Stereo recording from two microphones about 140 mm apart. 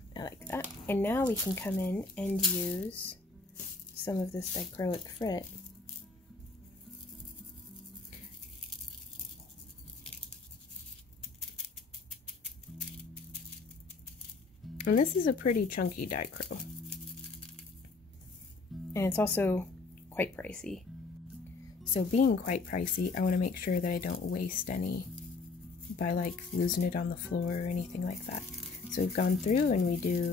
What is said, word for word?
like that. And now we can come in and use some of this acrylic frit and this is a pretty chunky Diacryl, and it's also quite pricey. So being quite pricey, I want to make sure that I don't waste any by like losing it on the floor or anything like that. So we've gone through and we do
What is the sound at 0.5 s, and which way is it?
Speech, 15° left (ahead or behind).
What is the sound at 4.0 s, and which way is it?
A woman's voice, 25° left (ahead or behind).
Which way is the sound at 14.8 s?
65° left (ahead or behind).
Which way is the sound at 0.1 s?
30° left (ahead or behind).